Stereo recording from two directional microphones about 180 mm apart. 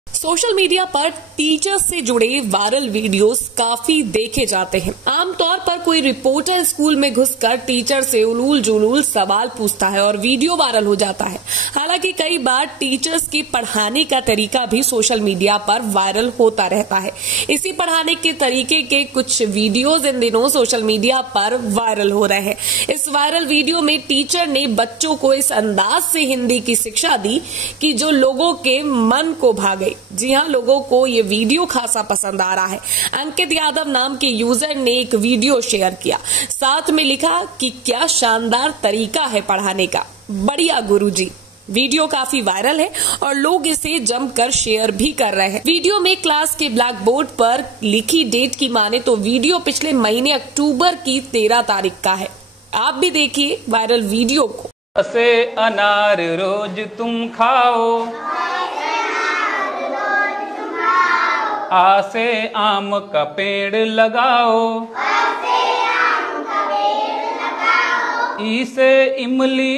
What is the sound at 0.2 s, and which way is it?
A woman's voice, 45° right (ahead or behind).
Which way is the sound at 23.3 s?
40° right (ahead or behind).